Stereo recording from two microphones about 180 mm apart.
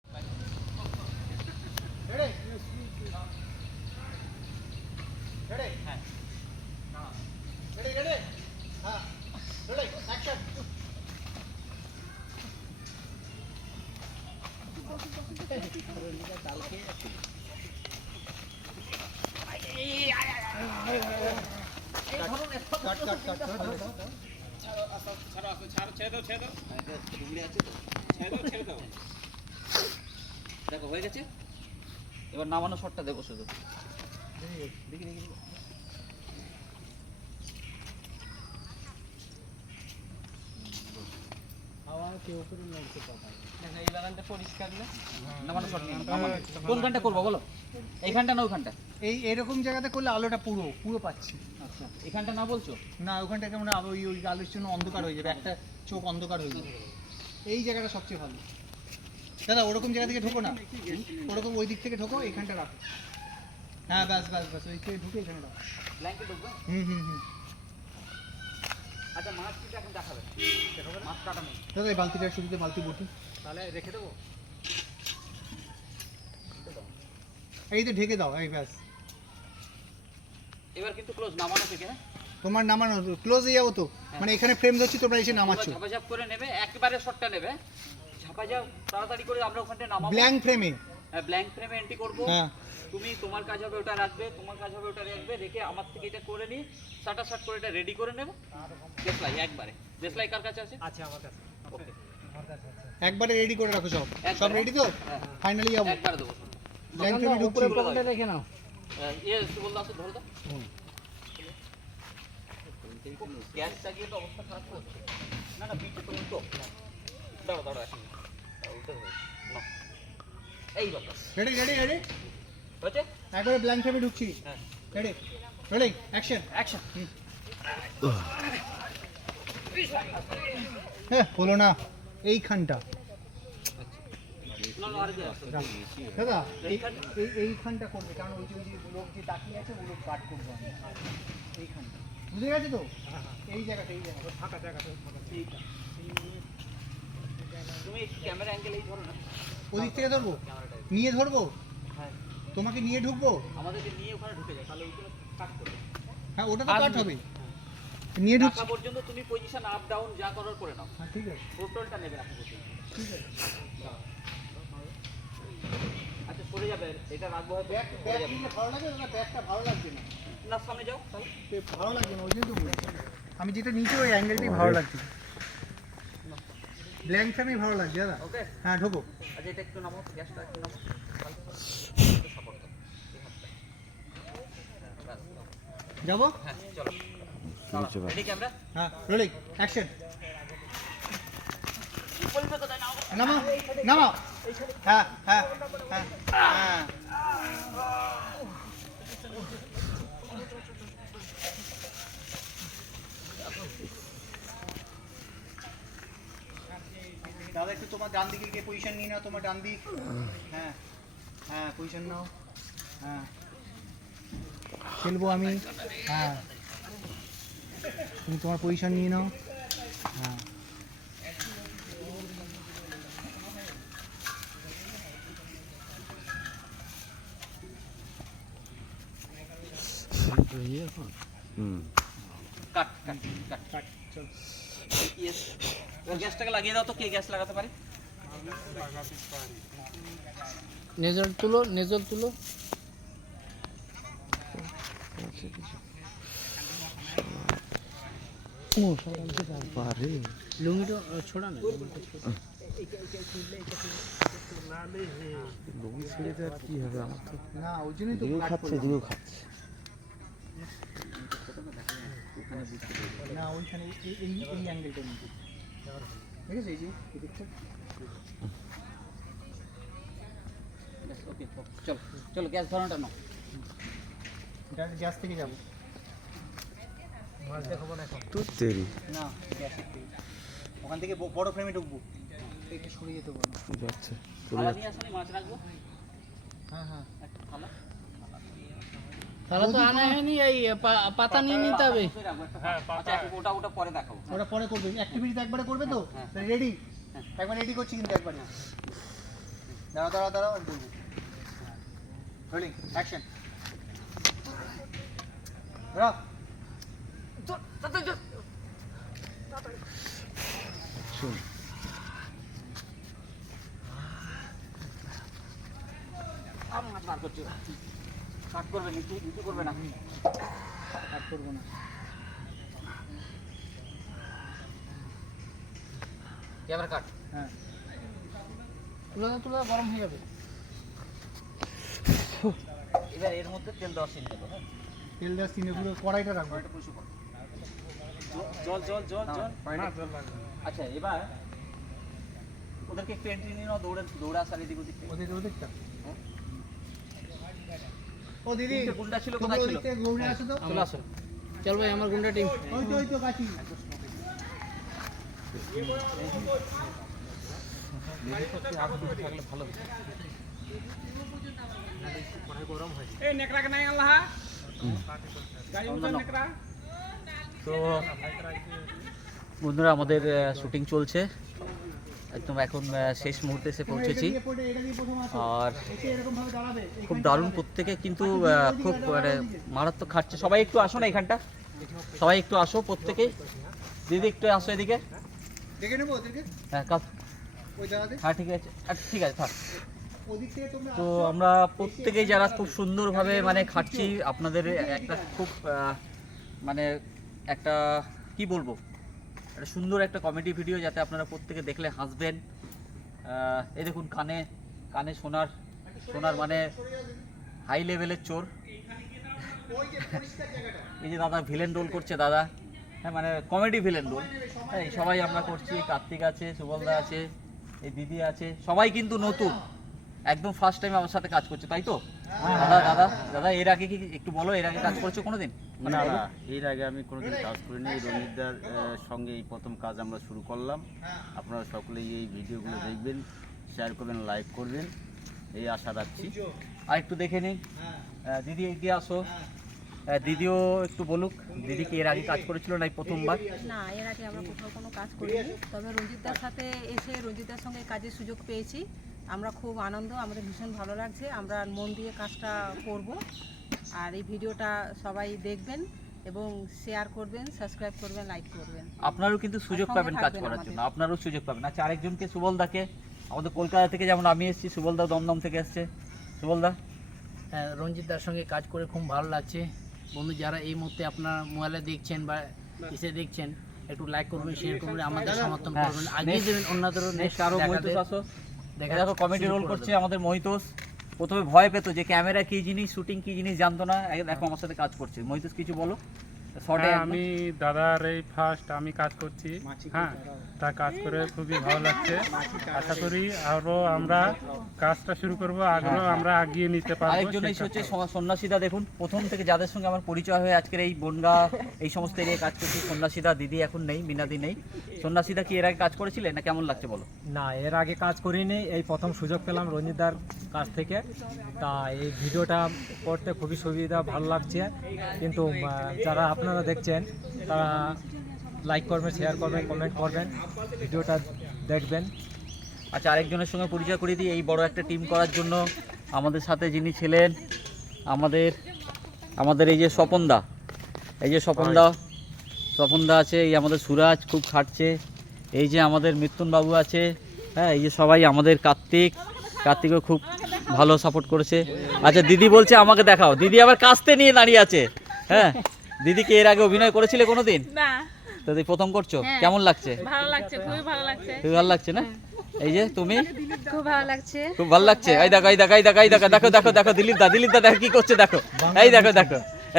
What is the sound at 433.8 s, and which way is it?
Speech, 15° right (ahead or behind).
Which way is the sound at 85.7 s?
5° left (ahead or behind).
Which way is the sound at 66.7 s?
70° right (ahead or behind).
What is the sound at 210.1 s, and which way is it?
Roaring cats, 20° left (ahead or behind).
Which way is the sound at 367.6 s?
5° left (ahead or behind).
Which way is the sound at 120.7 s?
15° right (ahead or behind).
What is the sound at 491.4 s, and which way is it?
Speech, 75° right (ahead or behind).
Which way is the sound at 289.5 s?
40° right (ahead or behind).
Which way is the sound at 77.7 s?
70° right (ahead or behind).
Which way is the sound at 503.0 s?
15° left (ahead or behind).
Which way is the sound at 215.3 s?
Centre (ahead or behind).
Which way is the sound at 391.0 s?
Centre (ahead or behind).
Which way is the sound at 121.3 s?
50° right (ahead or behind).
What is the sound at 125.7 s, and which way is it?
A man's voice, 60° right (ahead or behind).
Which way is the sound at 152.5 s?
70° right (ahead or behind).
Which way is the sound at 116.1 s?
30° right (ahead or behind).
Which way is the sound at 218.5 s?
65° right (ahead or behind).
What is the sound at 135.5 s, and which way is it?
A man's voice, 60° right (ahead or behind).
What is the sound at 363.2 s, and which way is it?
A man's voice, 70° right (ahead or behind).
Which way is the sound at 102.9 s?
45° right (ahead or behind).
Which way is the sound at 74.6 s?
40° right (ahead or behind).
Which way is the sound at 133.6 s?
60° right (ahead or behind).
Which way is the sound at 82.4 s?
55° right (ahead or behind).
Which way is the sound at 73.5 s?
Centre (ahead or behind).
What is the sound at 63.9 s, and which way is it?
Speech, 65° right (ahead or behind).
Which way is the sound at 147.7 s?
5° right (ahead or behind).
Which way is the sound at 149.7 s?
75° right (ahead or behind).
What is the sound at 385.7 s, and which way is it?
Speech, 75° right (ahead or behind).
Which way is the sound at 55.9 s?
30° right (ahead or behind).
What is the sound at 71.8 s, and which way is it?
Speech, 70° right (ahead or behind).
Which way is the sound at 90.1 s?
45° right (ahead or behind).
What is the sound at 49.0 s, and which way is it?
Speech, centre (ahead or behind).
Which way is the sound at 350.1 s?
60° right (ahead or behind).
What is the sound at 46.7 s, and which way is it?
A man's voice, 30° right (ahead or behind).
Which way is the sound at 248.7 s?
40° left (ahead or behind).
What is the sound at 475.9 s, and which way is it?
Speech, centre (ahead or behind).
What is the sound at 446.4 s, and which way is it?
Speech, 5° right (ahead or behind).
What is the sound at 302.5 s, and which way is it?
Speech, 5° right (ahead or behind).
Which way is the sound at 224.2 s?
Centre (ahead or behind).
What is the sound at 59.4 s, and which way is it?
Speech, 60° right (ahead or behind).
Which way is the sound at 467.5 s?
10° right (ahead or behind).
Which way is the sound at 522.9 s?
10° left (ahead or behind).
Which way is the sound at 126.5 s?
10° left (ahead or behind).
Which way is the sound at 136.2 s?
50° right (ahead or behind).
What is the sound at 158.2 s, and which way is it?
Speech, 75° right (ahead or behind).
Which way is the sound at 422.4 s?
20° right (ahead or behind).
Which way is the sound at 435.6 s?
10° right (ahead or behind).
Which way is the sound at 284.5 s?
10° left (ahead or behind).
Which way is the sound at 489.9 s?
5° right (ahead or behind).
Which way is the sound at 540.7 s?
Centre (ahead or behind).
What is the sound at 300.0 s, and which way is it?
A man's voice, 5° right (ahead or behind).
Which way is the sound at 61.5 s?
60° right (ahead or behind).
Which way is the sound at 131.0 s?
60° right (ahead or behind).